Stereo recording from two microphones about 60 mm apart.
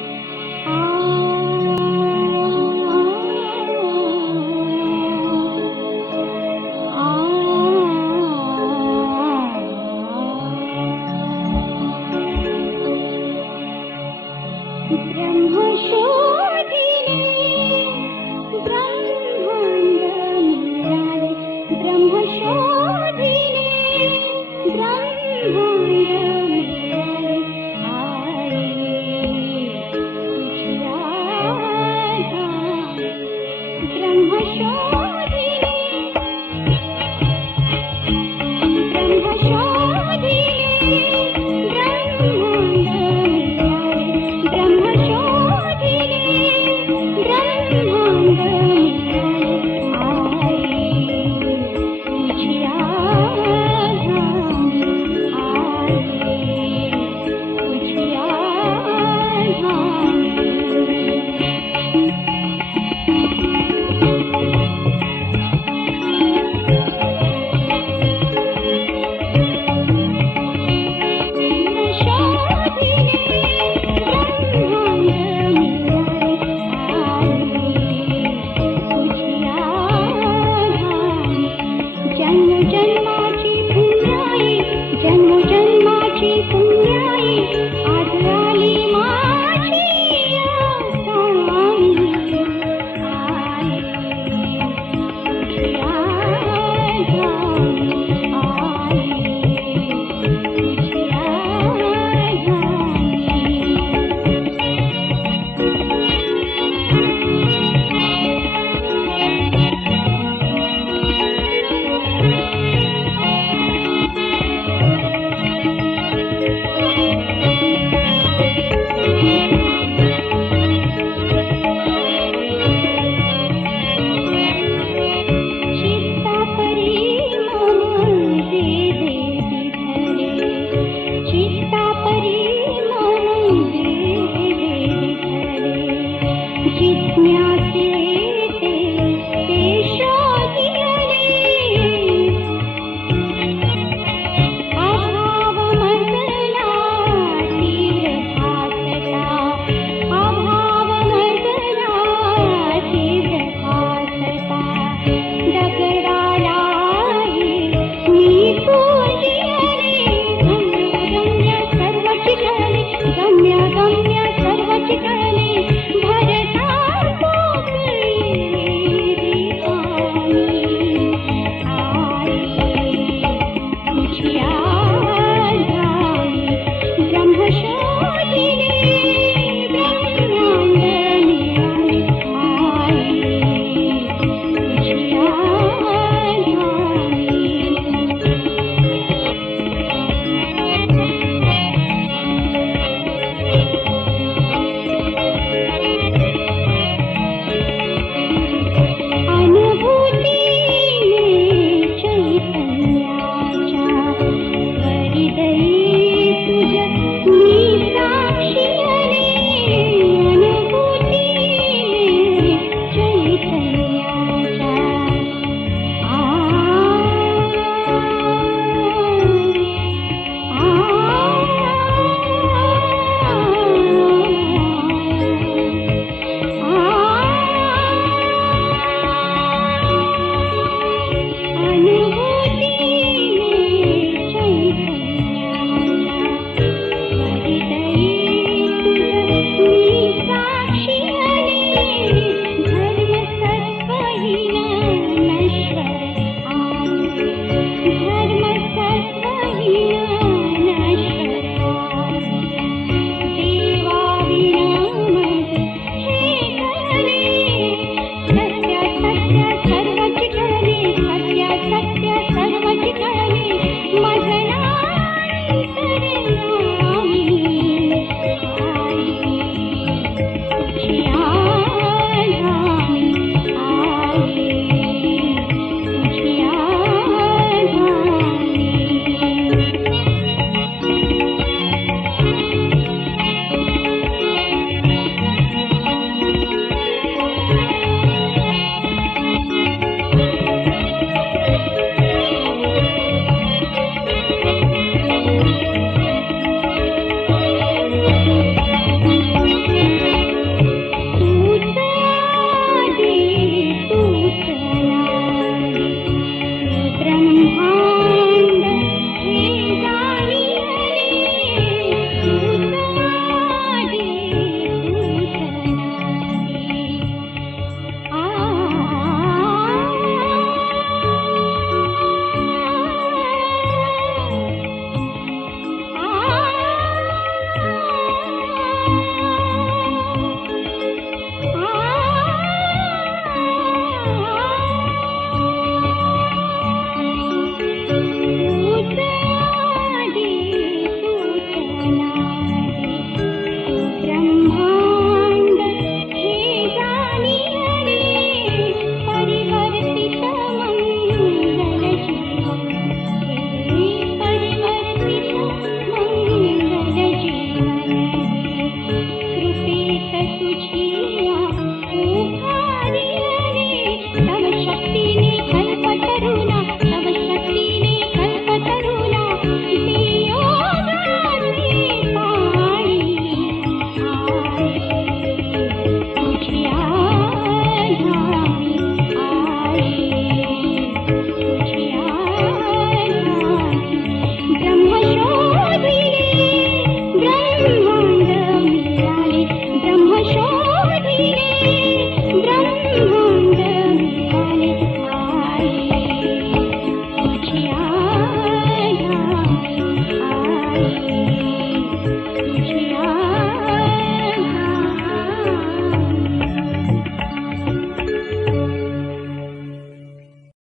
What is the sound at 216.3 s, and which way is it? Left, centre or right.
Music, centre.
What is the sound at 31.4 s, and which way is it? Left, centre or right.
Music, right.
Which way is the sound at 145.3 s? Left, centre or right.
Right.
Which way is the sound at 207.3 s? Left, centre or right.
Right.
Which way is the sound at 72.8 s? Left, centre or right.
Right.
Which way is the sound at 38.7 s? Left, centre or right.
Right.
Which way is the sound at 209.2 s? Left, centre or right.
Centre.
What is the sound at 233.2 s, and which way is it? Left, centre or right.
Music, centre.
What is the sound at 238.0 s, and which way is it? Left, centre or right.
Music, centre.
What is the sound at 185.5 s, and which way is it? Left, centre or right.
Music, centre.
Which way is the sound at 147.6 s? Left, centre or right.
Centre.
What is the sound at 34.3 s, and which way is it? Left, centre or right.
Music of bollywood, right.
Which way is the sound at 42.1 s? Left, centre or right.
Right.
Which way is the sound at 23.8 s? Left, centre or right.
Right.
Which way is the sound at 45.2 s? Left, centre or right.
Right.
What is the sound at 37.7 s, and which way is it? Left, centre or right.
Music, right.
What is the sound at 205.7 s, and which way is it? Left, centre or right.
Music, centre.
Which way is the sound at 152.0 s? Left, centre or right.
Right.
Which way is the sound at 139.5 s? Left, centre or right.
Right.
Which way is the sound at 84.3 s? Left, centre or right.
Centre.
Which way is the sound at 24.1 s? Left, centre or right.
Right.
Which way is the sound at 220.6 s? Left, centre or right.
Centre.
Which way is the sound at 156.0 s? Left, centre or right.
Centre.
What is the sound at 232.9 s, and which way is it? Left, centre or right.
Music, right.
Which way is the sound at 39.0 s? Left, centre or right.
Right.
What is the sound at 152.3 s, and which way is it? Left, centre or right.
Music, centre.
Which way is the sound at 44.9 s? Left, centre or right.
Right.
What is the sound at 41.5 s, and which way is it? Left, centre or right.
Music, centre.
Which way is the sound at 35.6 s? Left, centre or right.
Right.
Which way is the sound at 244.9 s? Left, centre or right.
Centre.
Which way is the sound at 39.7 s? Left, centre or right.
Right.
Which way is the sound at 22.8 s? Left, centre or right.
Right.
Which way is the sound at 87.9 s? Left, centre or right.
Right.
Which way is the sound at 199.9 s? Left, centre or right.
Centre.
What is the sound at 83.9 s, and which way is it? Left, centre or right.
Music of bollywood, right.